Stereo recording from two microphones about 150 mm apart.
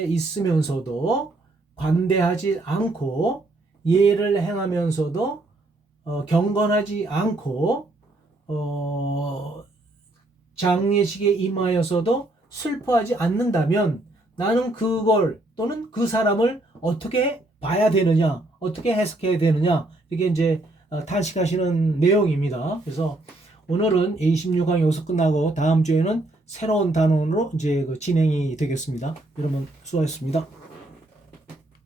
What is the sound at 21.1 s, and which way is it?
Speech, 50° left (ahead or behind).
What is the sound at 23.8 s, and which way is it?
Speech, 45° left (ahead or behind).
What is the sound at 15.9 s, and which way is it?
Speech, 30° left (ahead or behind).